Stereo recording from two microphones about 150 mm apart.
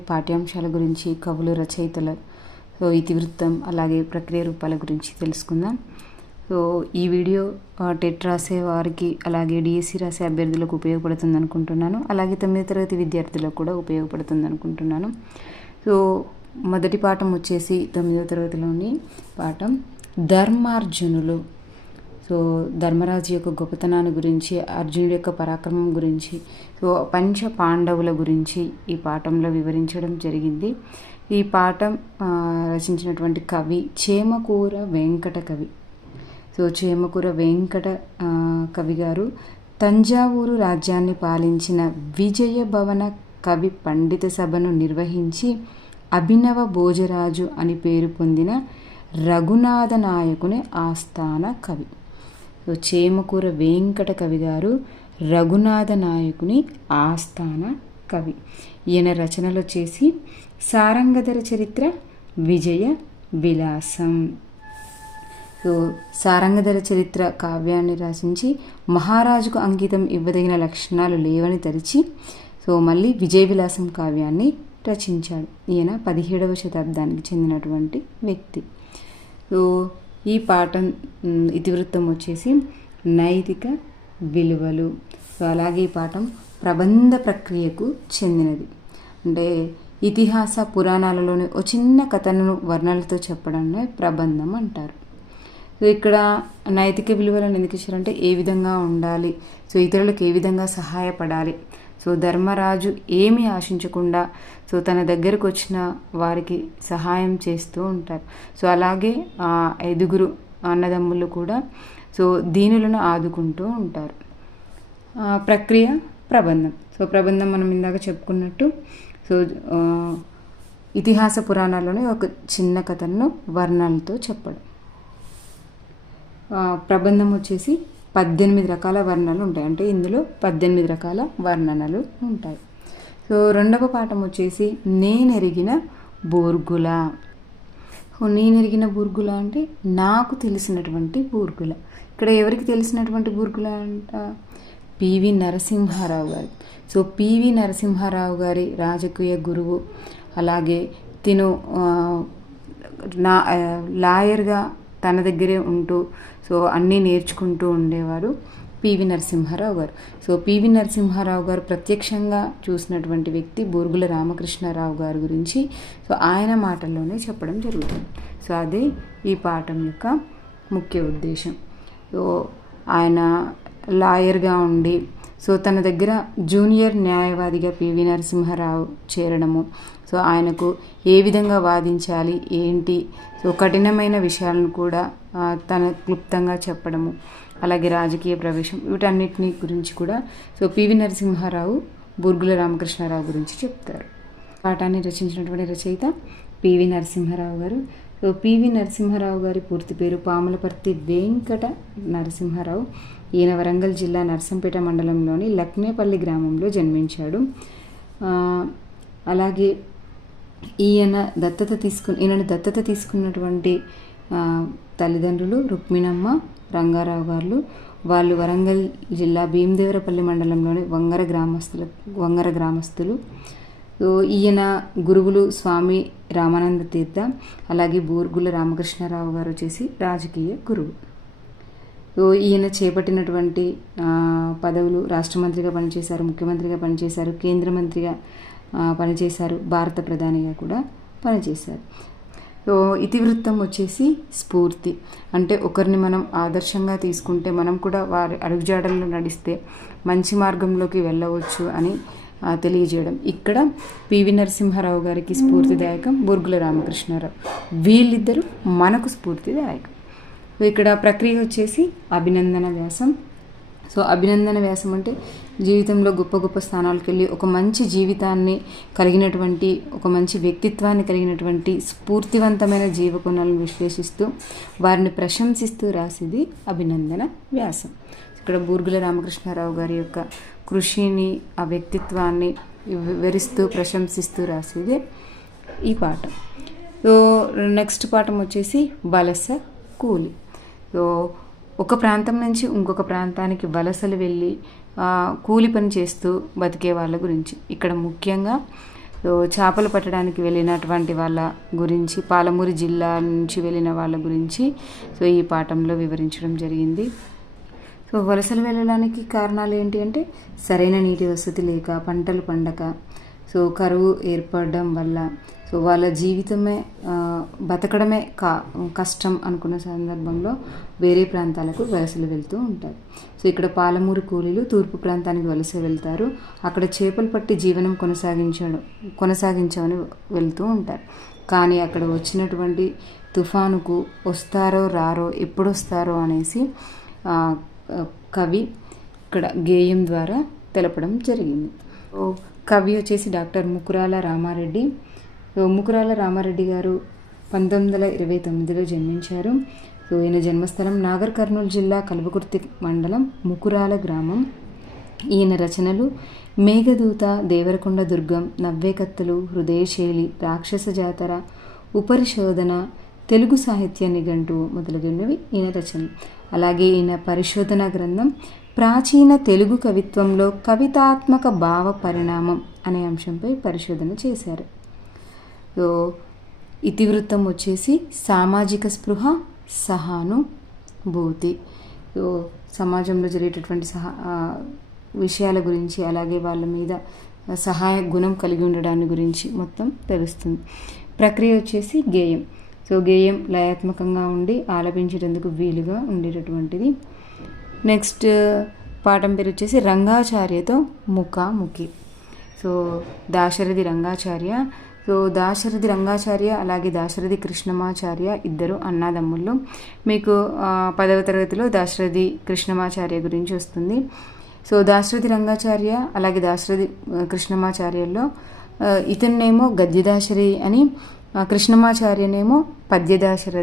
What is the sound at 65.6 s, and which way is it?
A woman's voice, 30° left (ahead or behind).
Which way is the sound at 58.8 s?
40° left (ahead or behind).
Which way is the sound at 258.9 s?
10° left (ahead or behind).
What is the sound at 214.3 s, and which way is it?
Speech, 35° left (ahead or behind).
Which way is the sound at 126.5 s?
35° left (ahead or behind).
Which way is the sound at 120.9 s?
20° left (ahead or behind).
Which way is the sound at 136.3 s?
5° left (ahead or behind).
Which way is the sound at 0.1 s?
25° left (ahead or behind).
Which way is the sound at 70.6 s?
30° left (ahead or behind).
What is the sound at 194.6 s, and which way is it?
A woman's voice, 30° left (ahead or behind).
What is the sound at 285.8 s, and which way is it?
A woman's voice, 45° left (ahead or behind).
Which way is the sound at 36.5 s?
25° left (ahead or behind).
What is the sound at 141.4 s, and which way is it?
A woman's voice, 20° left (ahead or behind).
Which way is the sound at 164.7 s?
30° left (ahead or behind).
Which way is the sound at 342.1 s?
15° left (ahead or behind).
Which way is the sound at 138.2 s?
25° left (ahead or behind).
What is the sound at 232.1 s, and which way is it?
Speech, 25° left (ahead or behind).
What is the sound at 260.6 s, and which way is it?
A woman's voice, 30° left (ahead or behind).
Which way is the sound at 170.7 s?
25° left (ahead or behind).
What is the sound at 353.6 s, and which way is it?
A woman's voice, 30° left (ahead or behind).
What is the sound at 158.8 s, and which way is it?
A woman's voice, 30° left (ahead or behind).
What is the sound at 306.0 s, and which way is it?
Speech, 5° left (ahead or behind).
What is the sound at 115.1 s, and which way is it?
A woman's voice, 35° left (ahead or behind).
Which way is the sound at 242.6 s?
20° left (ahead or behind).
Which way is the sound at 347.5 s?
35° left (ahead or behind).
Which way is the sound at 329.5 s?
25° left (ahead or behind).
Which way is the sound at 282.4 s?
20° left (ahead or behind).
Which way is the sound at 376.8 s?
35° left (ahead or behind).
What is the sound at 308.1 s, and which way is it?
A woman's voice, 10° left (ahead or behind).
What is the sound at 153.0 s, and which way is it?
Speech, 15° left (ahead or behind).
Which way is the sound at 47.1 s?
30° left (ahead or behind).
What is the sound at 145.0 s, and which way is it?
A woman's voice, 35° left (ahead or behind).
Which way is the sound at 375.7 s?
25° left (ahead or behind).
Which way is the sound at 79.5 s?
35° left (ahead or behind).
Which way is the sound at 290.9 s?
10° left (ahead or behind).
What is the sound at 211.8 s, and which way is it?
Speech, 30° left (ahead or behind).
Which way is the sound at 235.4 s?
30° left (ahead or behind).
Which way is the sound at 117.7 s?
50° left (ahead or behind).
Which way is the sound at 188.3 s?
10° left (ahead or behind).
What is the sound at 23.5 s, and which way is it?
A woman's voice, 35° left (ahead or behind).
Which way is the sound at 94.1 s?
30° left (ahead or behind).